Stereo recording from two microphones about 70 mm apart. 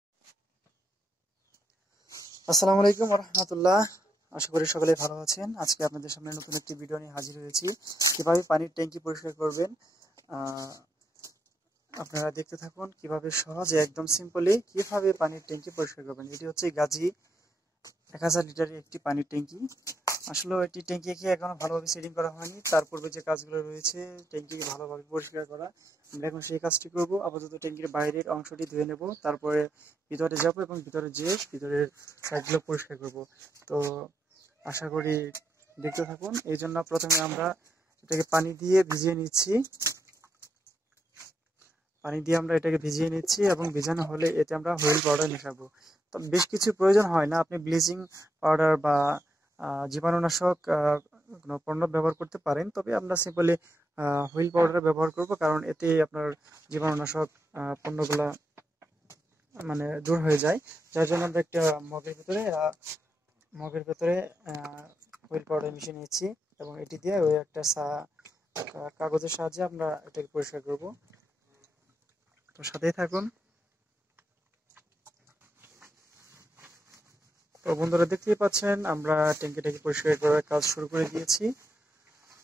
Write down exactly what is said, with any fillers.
আসসালামু আলাইকুম ওয়া রাহমাতুল্লাহ। আশা করি সকলে ভালো আছেন। আজকে আপনাদের সামনে নতুন একটি ভিডিও নিয়ে হাজির হয়েছি, কিভাবে পানির ট্যাঙ্কি পরিষ্কার করবেন। আপনারা দেখতে থাকুন কিভাবে সহজে একদম সিম্পলি কিভাবে পানির ট্যাঙ্কি পরিষ্কার করবেন। এটি হচ্ছে গাজী এক হাজার লিটারের একটি পানির ট্যাঙ্কি। আসলে এটি ট্যাঙ্কিকে এখনো ভালোভাবে সেটিং করা হয়নি, তার পূর্বে যে কাজগুলো রয়েছে ট্যাঙ্কিকে ভালোভাবে পরিষ্কার করা, আমরা এখন সেই কাজটি করব। আপাতত ট্যাঙ্কির বাইরের অংশটি ধুয়ে নেব, তারপরে ভিতরে যাব এবং ভিতরে যেয়ে ভিতরের সাইডগুলো পরিষ্কার করব। তো আশা করি দেখতে থাকুন। এই জন্য প্রথমে আমরা এটাকে পানি দিয়ে ভিজিয়ে নিচ্ছি পানি দিয়ে আমরা এটাকে ভিজিয়ে নিচ্ছি এবং ভিজানো হলে এতে আমরা হুইল পাউডার মেশাবো। তো বেশ কিছু প্রয়োজন হয় না, আপনি ব্লিচিং পাউডার বা জীবাণুনাশক কোনো পণ্য ব্যবহার করতে পারেন, তবে আমরা সিম্পলি হুইল পাউডার ব্যবহার করব, কারণ এতে আপনার জীবাণুনাশক পণ্যগুলা মানে দূর হয়ে যায়। যার জন্য আমরা একটা মগের ভিতরে মগের ভিতরে হুইল পাউডার মিশিয়ে নিয়েছি এবং এটি দিয়ে ওই একটা কাগজের সাহায্যে আমরা এটাকে পরিষ্কার করব। তো সাথেই থাকুন। তো বন্ধুরা দেখতেই পাচ্ছেন আমরা ট্যাঙ্কিটাকে পরিষ্কার করার কাজ শুরু করে দিয়েছি।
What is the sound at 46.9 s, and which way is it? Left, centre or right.
Speech, right.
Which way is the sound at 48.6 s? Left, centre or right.
Right.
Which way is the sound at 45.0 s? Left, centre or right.
Centre.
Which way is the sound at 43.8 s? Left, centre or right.
Right.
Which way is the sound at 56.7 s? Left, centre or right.
Right.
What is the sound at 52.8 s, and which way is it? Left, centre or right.
Speech, right.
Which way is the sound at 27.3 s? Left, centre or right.
Right.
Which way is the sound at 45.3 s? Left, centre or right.
Centre.